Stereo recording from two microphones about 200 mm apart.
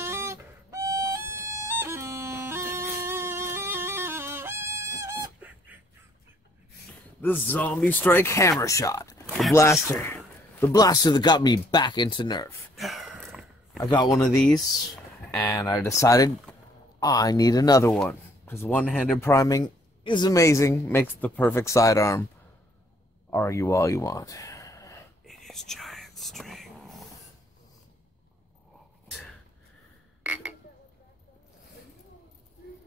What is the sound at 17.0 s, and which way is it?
Speech, 20° left (ahead or behind).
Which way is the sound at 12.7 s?
Centre (ahead or behind).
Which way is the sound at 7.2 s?
10° left (ahead or behind).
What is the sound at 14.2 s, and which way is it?
Speech, 5° left (ahead or behind).